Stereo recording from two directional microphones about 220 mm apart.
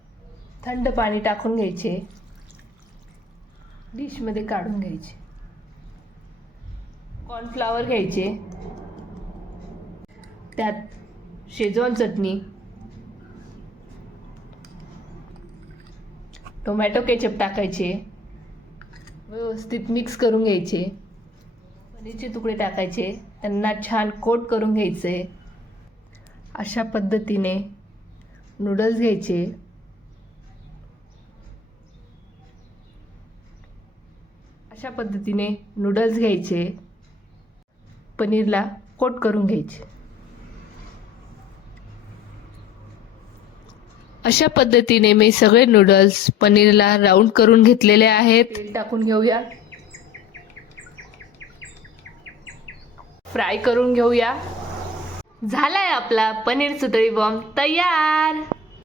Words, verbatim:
थंड पाणी टाकून घ्यायचे, डिशमध्ये काढून घ्यायचे. कॉर्नफ्लॉवर घ्यायचे, त्यात शेजवान चटणी, टोमॅटो केचप टाकायचे, व्यवस्थित मिक्स करून घ्यायचे. पनीरचे तुकडे टाकायचे, त्यांना छान कोट करून घ्यायचे. अशा पद्धतीने नूडल्स घ्यायचे, अशा पद्धतीने नूडल्स घ्यायचे, पनीरला कोट करून घ्यायचे. अशा पद्धतीने मी सगळे नूडल्स पनीरला राऊंड करून घेतलेले आहेत. तेल टाकून घेऊया, फ्राय करून घेऊया. झालाय आपला पनीर सुतळी बॉम्ब तयार.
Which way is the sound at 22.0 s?
10° left (ahead or behind).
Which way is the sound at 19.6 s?
15° left (ahead or behind).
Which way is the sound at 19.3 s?
15° left (ahead or behind).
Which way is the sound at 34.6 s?
5° left (ahead or behind).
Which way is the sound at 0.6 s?
10° left (ahead or behind).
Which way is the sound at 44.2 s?
50° left (ahead or behind).